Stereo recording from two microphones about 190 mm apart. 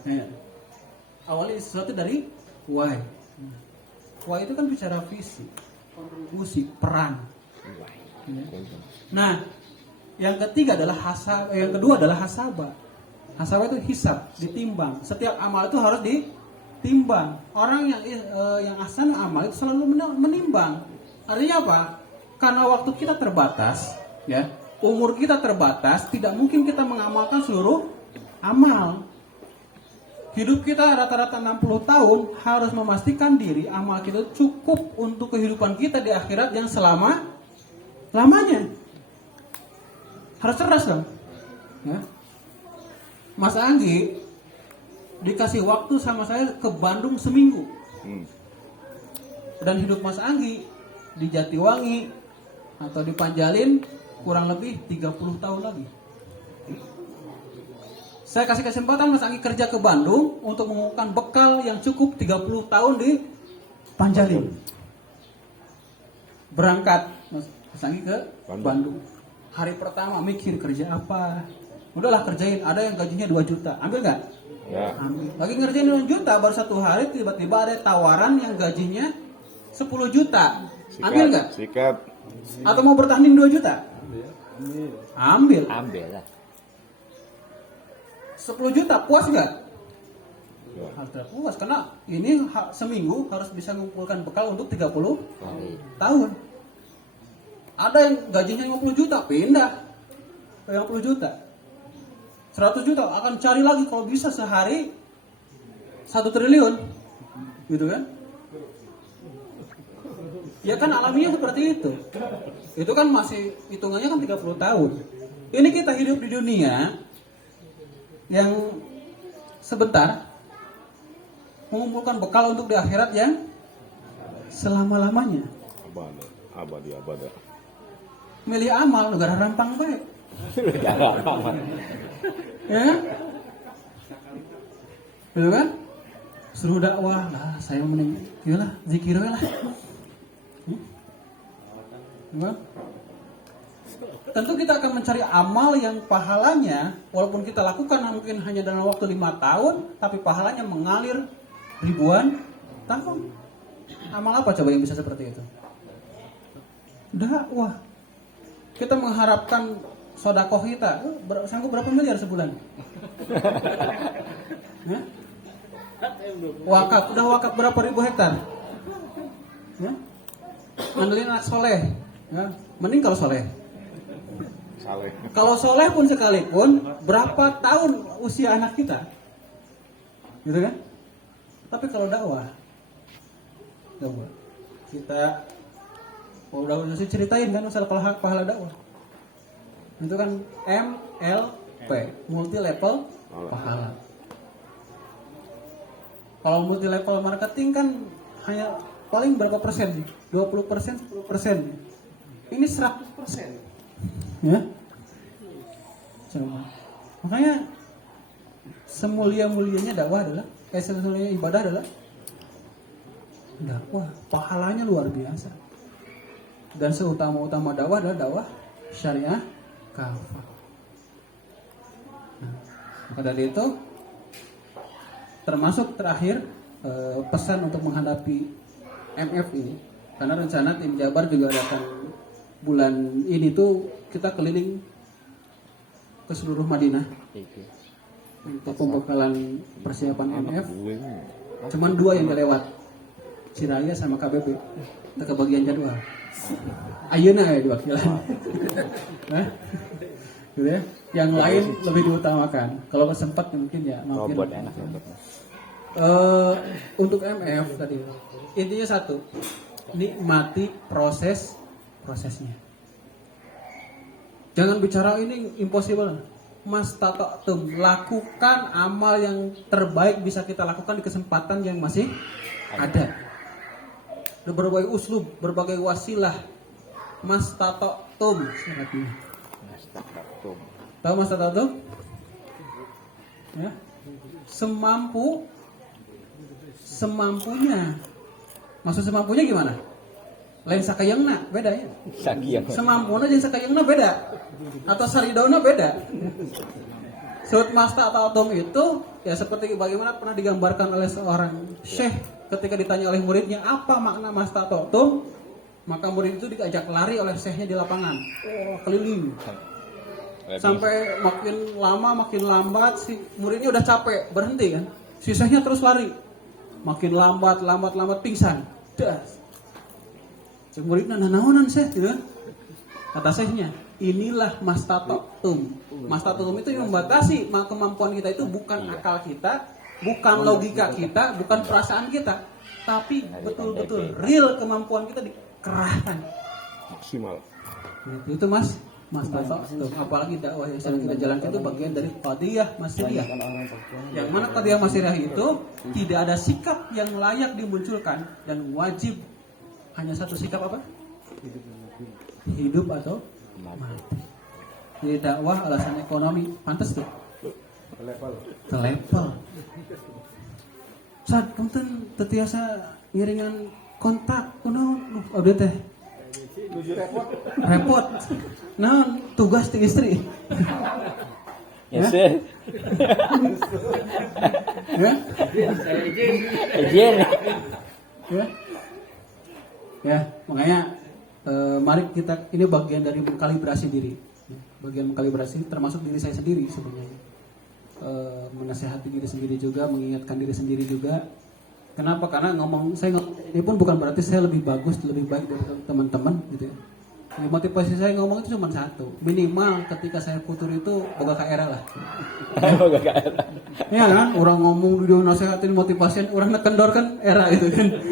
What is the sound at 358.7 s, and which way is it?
A man's voice, 55° left (ahead or behind).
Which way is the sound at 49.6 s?
55° left (ahead or behind).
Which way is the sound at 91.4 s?
55° left (ahead or behind).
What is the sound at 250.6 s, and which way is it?
Speech, 55° left (ahead or behind).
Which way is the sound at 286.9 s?
55° left (ahead or behind).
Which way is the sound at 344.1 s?
60° left (ahead or behind).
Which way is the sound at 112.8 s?
55° left (ahead or behind).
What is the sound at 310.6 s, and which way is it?
A man's voice, 55° left (ahead or behind).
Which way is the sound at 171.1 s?
55° left (ahead or behind).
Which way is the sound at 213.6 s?
55° left (ahead or behind).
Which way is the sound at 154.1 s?
55° left (ahead or behind).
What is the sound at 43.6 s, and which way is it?
Speech, 55° left (ahead or behind).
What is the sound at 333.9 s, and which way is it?
Speech, 55° left (ahead or behind).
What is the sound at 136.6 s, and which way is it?
Speech, 55° left (ahead or behind).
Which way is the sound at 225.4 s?
55° left (ahead or behind).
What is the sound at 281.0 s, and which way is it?
A man's voice, 55° left (ahead or behind).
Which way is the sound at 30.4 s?
55° left (ahead or behind).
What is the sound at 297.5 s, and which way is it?
A man's voice, 55° left (ahead or behind).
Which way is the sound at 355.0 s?
55° left (ahead or behind).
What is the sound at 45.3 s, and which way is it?
Speech, 55° left (ahead or behind).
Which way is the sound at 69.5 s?
55° left (ahead or behind).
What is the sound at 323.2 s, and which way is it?
Speech, 55° left (ahead or behind).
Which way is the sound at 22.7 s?
55° left (ahead or behind).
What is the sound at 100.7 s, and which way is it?
Speech, 60° left (ahead or behind).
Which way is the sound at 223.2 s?
55° left (ahead or behind).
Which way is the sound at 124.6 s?
55° left (ahead or behind).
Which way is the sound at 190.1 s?
55° left (ahead or behind).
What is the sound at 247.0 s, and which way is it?
A man's voice, 55° left (ahead or behind).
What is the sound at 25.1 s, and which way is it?
A woman's voice, 55° left (ahead or behind).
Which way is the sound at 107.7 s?
55° left (ahead or behind).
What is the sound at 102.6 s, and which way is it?
Speech, 55° left (ahead or behind).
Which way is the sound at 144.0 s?
70° left (ahead or behind).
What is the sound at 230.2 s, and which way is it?
A man's voice, 55° left (ahead or behind).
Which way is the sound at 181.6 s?
55° left (ahead or behind).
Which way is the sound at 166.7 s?
55° left (ahead or behind).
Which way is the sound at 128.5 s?
55° left (ahead or behind).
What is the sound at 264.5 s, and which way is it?
Speech, 55° left (ahead or behind).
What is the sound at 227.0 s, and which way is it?
A man's voice, 55° left (ahead or behind).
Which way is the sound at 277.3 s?
55° left (ahead or behind).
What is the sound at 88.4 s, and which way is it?
A man's voice, 55° left (ahead or behind).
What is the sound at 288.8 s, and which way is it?
A man's voice, 55° left (ahead or behind).